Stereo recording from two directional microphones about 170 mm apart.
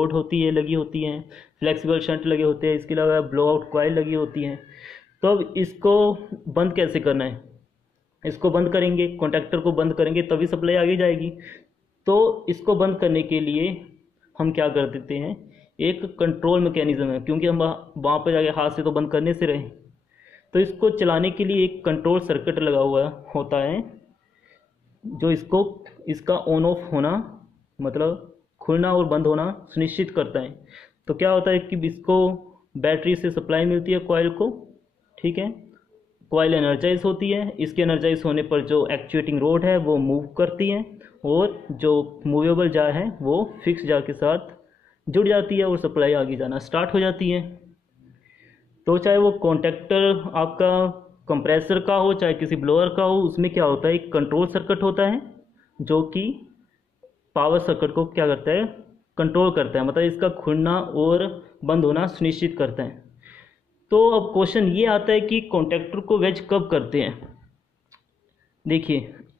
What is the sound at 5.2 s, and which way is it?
Speech, 20° right (ahead or behind).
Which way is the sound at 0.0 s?
5° right (ahead or behind).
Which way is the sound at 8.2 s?
15° right (ahead or behind).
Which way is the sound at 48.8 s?
15° right (ahead or behind).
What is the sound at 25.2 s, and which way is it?
Speech, 20° right (ahead or behind).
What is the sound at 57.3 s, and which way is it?
Speech, 10° right (ahead or behind).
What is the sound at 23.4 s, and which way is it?
Speech, 5° left (ahead or behind).